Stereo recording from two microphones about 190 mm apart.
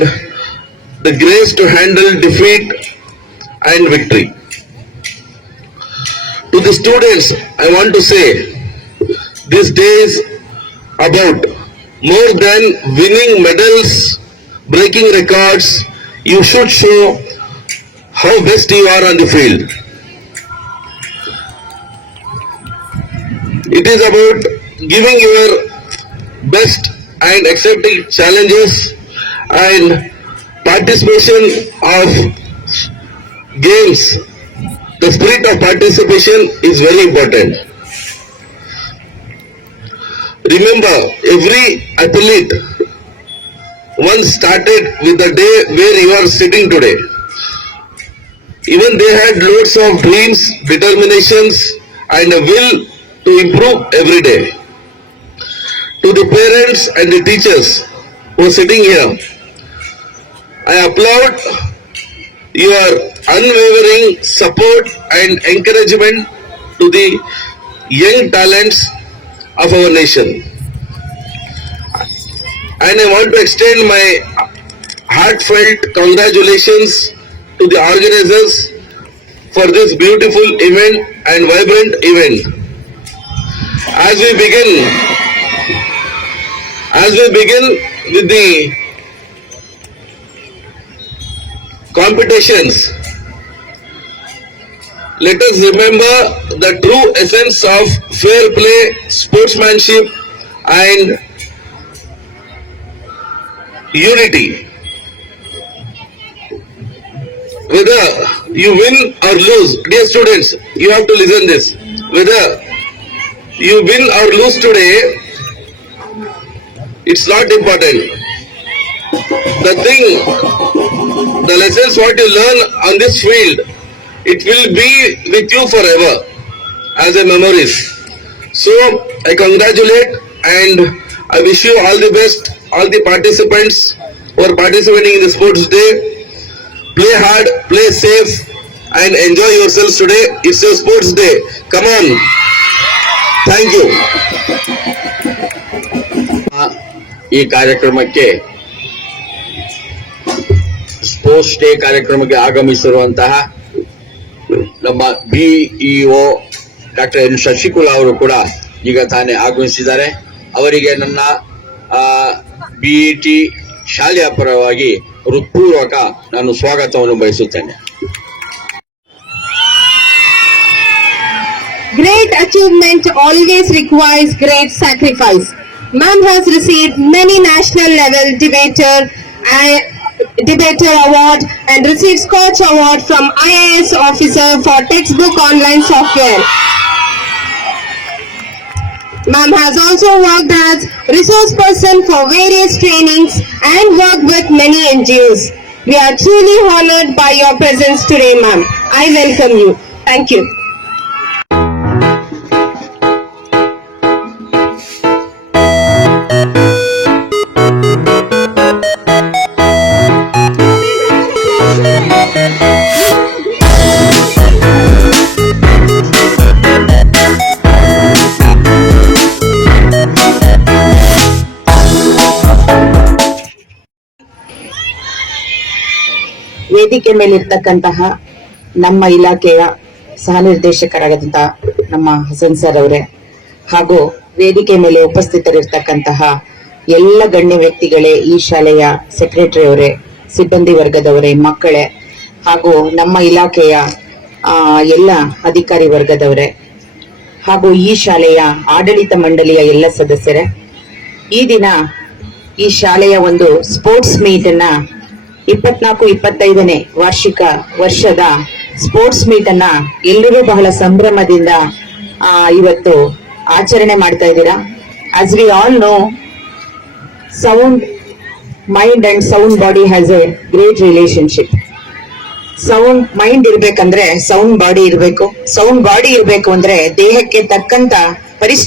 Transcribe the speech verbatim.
the grace to handle defeat and victory. To the students, I want to say, this day is about more than winning medals, breaking records. You should show how best you are on the field. It is about giving your best and accepting challenges and participation of games. The spirit of participation is very important. Remember, every athlete once started with the day where you are sitting today. Even they had loads of dreams, determinations, and a will to improve every day. To the parents and the teachers who are sitting here, I applaud your unwavering support and encouragement to the young talents of our nation. And I want to extend my heartfelt congratulations to the organizers for this beautiful event and vibrant event. As we begin, as we begin with the competitions, let us remember the true essence of fair play, sportsmanship, and unity. Whether you win or lose, dear students, you have to listen this. Whether you win or lose today, it's not important. The thing, the lessons what you learn on this field, it will be with you forever as a memories. So I congratulate and I wish you all the best, all the participants who are participating in the sports day. Play hard, play safe, and enjoy yourselves today. It's your sports day. Come on. Thank you. ಈ ಕಾರ್ಯಕ್ರಮಕ್ಕೆ sports day ಕಾರ್ಯಕ್ರಮಕ್ಕೆ ಆಗಮಿಸಿರುವಂತಹ ನಮ್ಮ BEO doctor N Shashikala ಅವರು ಕೂಡ ಈಗ ತಾನೇ ಆಗಮಿಸಿದ್ದಾರೆ. ಅವರಿಗೆ ನನ್ನ ಬಿಇಟಿ ಶಾಲೆಯ ಪರವಾಗಿ ಹೃತ್ಪೂರ್ವಕ ನಾನು ಸ್ವಾಗತವನ್ನು ಬಯಸುತ್ತೇನೆ. Great achievement always requires great sacrifice. Ma'am has received many national level debater uh, debater award and received Scotch award from I A S officer for textbook online software. Ma'am has also worked as resource person for various trainings and worked with many N G Os. We are truly honored by your presence today, ma'am. I welcome you. Thank you. ವೇದಿಕೆ ಮೇಲಿರ್ತಕ್ಕಂತಹ ನಮ್ಮ ಇಲಾಖೆಯ ಸಹ ನಿರ್ದೇಶಕರಾದಂತ ನಮ್ಮ Hasan sir ಅವರೇ ಹಾಗೂ ವೇದಿಕೆ ಮೇಲೆ ಉಪಸ್ಥಿತರಿರ್ತಕ್ಕಂತಹ ಎಲ್ಲ ಗಣ್ಯ ವ್ಯಕ್ತಿಗಳೇ, ಈ ಶಾಲೆಯ ಸೆಕ್ರೆಟರಿ ಅವರೇ, ಸಿಬ್ಬಂದಿ ವರ್ಗದವರೇ, ಮಕ್ಕಳೇ ಹಾಗೂ ನಮ್ಮ ಇಲಾಖೆಯ ಎಲ್ಲ ಅಧಿಕಾರಿ ವರ್ಗದವರೇ ಹಾಗೂ ಈ ಶಾಲೆಯ ಆಡಳಿತ ಮಂಡಳಿಯ ಎಲ್ಲ ಸದಸ್ಯರೇ, ಈ ದಿನ ಈ ಶಾಲೆಯ ಒಂದು ಸ್ಪೋರ್ಟ್ಸ್ ಮೀಟ್ ಅನ್ನ ಇಪ್ಪತ್ನಾಲ್ಕು ಇಪ್ಪತ್ತೈದನೇ ವಾರ್ಷಿಕ ವರ್ಷದ ಸ್ಪೋರ್ಟ್ಸ್ ಮೀಟ್ ಅನ್ನ ಎಲ್ಲರೂ ಬಹಳ ಸಂಭ್ರಮದಿಂದ ಇವತ್ತು ಆಚರಣೆ ಮಾಡ್ತಾ ಇದ್ದೀರಾ. As we all know, sound mind and sound body has A great relationship. Sound mind ಇರ್ಬೇಕಂದ್ರೆ sound body ಇರಬೇಕು, ಸೌಂಡ್ ಬಾಡಿ ಇರಬೇಕು ಅಂದ್ರೆ ದೇಹಕ್ಕೆ ತಕ್ಕಂತ ಪರಿಸ್ಥಿತಿ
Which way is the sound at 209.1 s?
Centre (ahead or behind).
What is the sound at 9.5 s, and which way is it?
A man's voice, 50° right (ahead or behind).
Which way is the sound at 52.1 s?
50° right (ahead or behind).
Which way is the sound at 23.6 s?
55° right (ahead or behind).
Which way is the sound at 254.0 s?
50° right (ahead or behind).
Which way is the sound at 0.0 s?
50° right (ahead or behind).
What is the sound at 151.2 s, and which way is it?
A man's voice, 50° right (ahead or behind).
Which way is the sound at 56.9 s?
50° right (ahead or behind).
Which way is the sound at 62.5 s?
50° right (ahead or behind).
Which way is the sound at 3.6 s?
50° right (ahead or behind).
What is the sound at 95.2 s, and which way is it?
A man's voice, 55° right (ahead or behind).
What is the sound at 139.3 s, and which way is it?
A man's voice, 50° right (ahead or behind).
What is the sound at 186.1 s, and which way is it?
A woman's voice, 35° right (ahead or behind).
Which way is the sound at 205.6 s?
Centre (ahead or behind).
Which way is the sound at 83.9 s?
50° right (ahead or behind).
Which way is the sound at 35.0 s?
55° right (ahead or behind).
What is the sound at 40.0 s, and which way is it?
Speech, 50° right (ahead or behind).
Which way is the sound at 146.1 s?
45° left (ahead or behind).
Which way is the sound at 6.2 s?
55° right (ahead or behind).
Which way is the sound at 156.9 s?
50° right (ahead or behind).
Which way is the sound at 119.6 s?
55° right (ahead or behind).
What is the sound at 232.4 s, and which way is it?
A man's voice, 35° right (ahead or behind).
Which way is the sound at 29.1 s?
50° right (ahead or behind).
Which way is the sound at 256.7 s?
50° right (ahead or behind).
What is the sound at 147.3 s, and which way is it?
A man's voice, 50° right (ahead or behind).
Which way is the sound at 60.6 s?
50° right (ahead or behind).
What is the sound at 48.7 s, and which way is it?
A man's voice, 55° right (ahead or behind).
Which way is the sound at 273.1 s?
45° right (ahead or behind).